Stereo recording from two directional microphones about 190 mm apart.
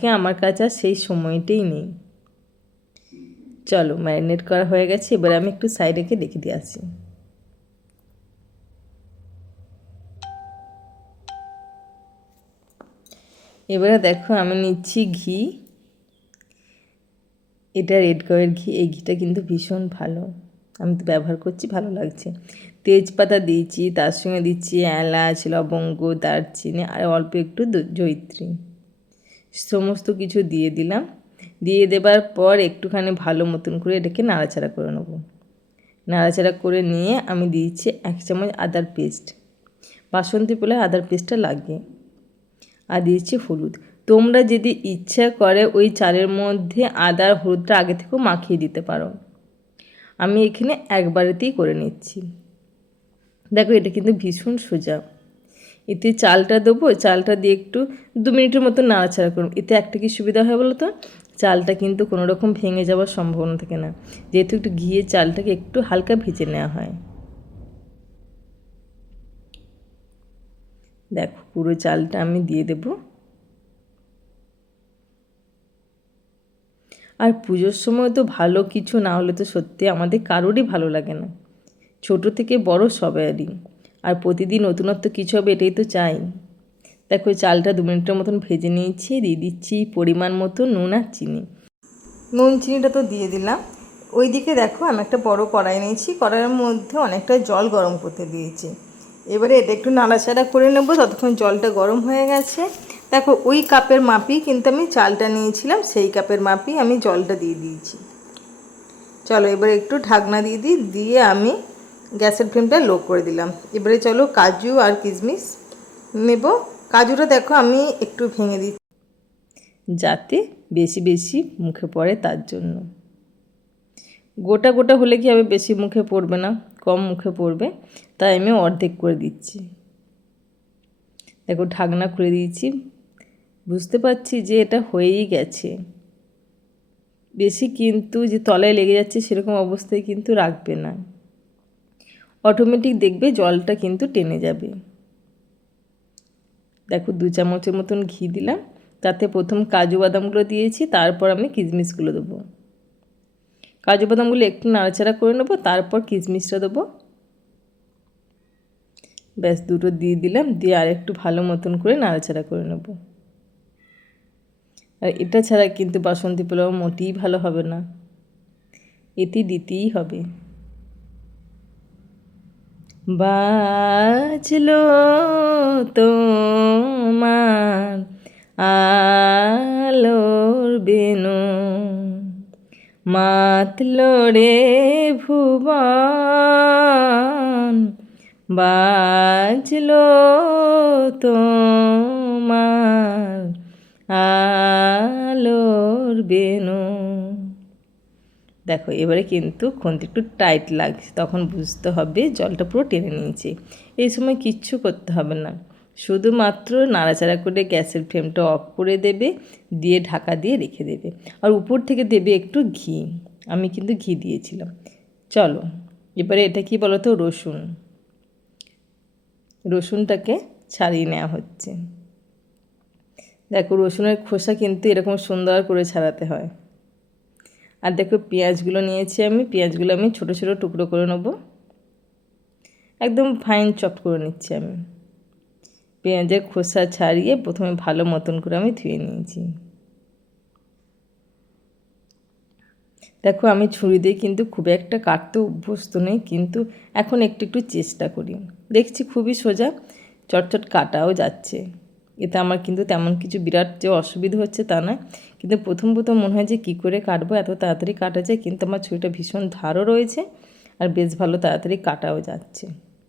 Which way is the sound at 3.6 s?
10° left (ahead or behind).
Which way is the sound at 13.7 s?
15° left (ahead or behind).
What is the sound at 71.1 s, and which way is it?
A man's voice, 15° left (ahead or behind).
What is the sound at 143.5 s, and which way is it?
Speech, 10° left (ahead or behind).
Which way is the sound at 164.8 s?
15° left (ahead or behind).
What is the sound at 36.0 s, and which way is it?
Speech, 15° left (ahead or behind).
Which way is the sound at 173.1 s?
15° left (ahead or behind).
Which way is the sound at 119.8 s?
10° left (ahead or behind).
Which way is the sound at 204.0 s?
10° left (ahead or behind).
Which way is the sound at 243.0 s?
15° left (ahead or behind).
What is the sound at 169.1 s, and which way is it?
Mantra, 15° left (ahead or behind).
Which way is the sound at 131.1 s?
10° left (ahead or behind).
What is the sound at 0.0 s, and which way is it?
Speech, 15° left (ahead or behind).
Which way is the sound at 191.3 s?
5° left (ahead or behind).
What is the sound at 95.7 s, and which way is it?
Speech, 10° left (ahead or behind).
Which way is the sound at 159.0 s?
10° left (ahead or behind).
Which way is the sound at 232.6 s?
10° left (ahead or behind).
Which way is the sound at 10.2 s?
35° left (ahead or behind).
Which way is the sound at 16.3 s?
15° left (ahead or behind).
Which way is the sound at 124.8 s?
10° left (ahead or behind).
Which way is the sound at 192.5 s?
40° right (ahead or behind).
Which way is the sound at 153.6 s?
10° left (ahead or behind).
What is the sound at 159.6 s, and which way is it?
Speech, 10° left (ahead or behind).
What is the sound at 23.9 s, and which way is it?
Speech, 10° left (ahead or behind).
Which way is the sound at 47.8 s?
10° left (ahead or behind).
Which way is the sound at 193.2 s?
10° left (ahead or behind).